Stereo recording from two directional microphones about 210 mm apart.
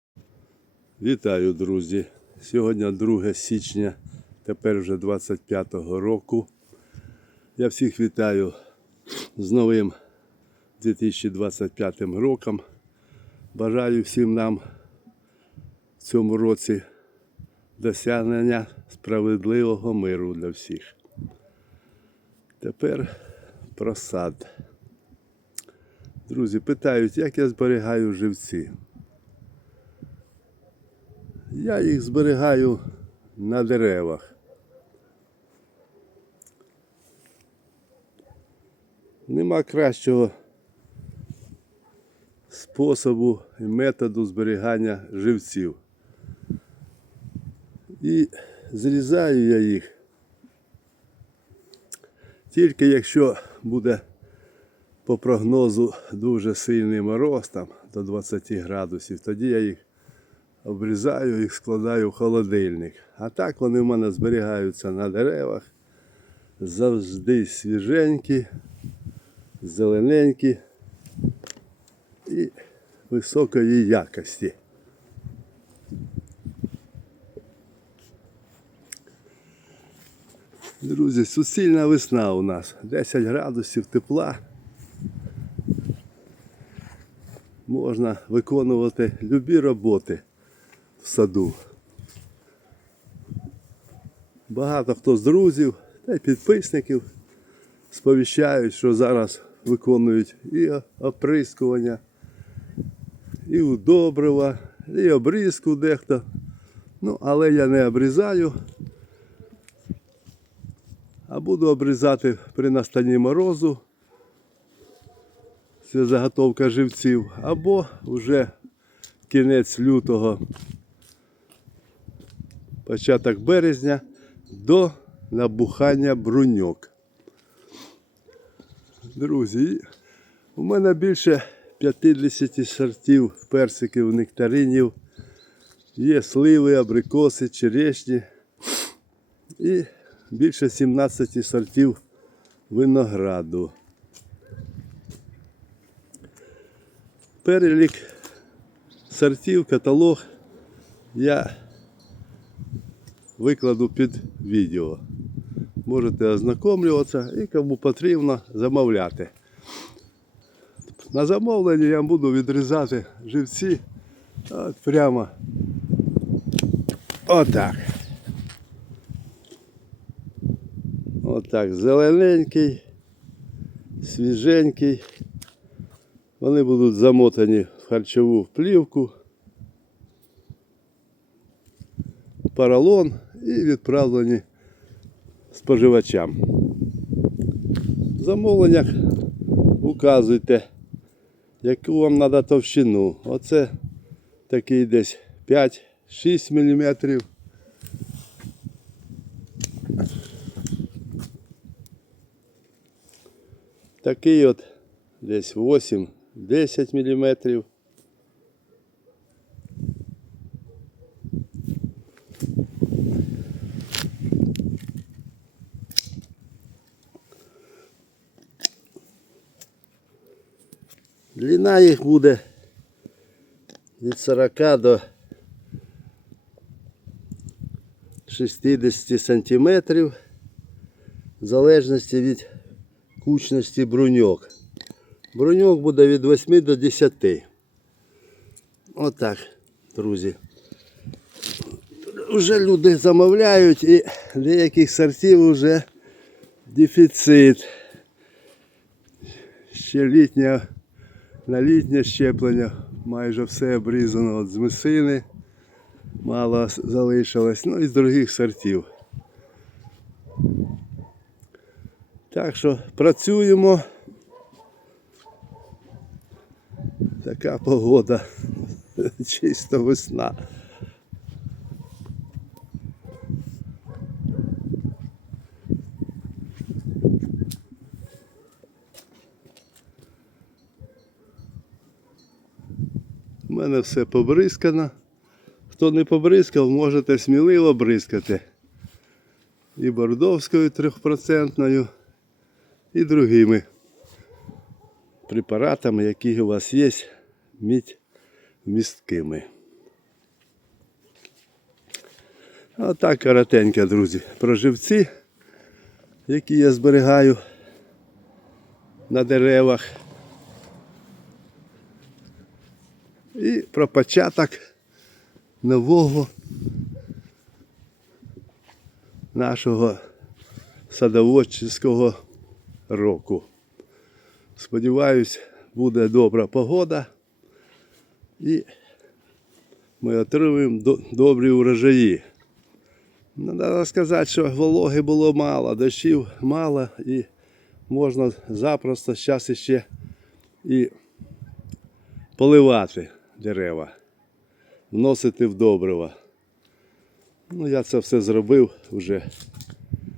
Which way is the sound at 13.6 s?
10° right (ahead or behind).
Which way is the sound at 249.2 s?
5° left (ahead or behind).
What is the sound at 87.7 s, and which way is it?
Speech, 10° right (ahead or behind).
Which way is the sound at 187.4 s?
10° left (ahead or behind).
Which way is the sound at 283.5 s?
Centre (ahead or behind).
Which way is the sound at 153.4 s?
5° left (ahead or behind).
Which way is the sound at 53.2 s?
15° right (ahead or behind).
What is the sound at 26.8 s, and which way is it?
Speech, 15° right (ahead or behind).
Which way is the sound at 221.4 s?
10° left (ahead or behind).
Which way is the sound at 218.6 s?
10° left (ahead or behind).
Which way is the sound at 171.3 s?
5° left (ahead or behind).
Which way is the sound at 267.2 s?
15° left (ahead or behind).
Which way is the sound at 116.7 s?
5° left (ahead or behind).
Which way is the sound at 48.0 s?
15° right (ahead or behind).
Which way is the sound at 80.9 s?
Centre (ahead or behind).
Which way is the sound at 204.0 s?
5° left (ahead or behind).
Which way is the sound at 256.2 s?
10° left (ahead or behind).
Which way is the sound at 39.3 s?
10° right (ahead or behind).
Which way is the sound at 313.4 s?
5° left (ahead or behind).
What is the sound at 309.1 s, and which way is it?
Speech, 5° left (ahead or behind).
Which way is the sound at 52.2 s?
15° right (ahead or behind).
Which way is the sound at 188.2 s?
10° left (ahead or behind).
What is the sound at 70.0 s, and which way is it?
Speech, 5° right (ahead or behind).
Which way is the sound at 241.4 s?
5° right (ahead or behind).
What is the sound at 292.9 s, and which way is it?
Speech, centre (ahead or behind).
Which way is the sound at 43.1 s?
15° right (ahead or behind).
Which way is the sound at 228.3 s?
10° left (ahead or behind).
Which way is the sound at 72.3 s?
65° right (ahead or behind).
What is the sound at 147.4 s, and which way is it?
Speech, 5° right (ahead or behind).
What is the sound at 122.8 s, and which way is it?
A man's voice, 5° left (ahead or behind).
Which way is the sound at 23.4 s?
Centre (ahead or behind).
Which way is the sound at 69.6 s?
10° right (ahead or behind).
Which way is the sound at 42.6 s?
15° right (ahead or behind).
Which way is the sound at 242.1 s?
5° left (ahead or behind).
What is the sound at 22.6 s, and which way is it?
Speech, 10° right (ahead or behind).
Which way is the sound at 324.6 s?
5° left (ahead or behind).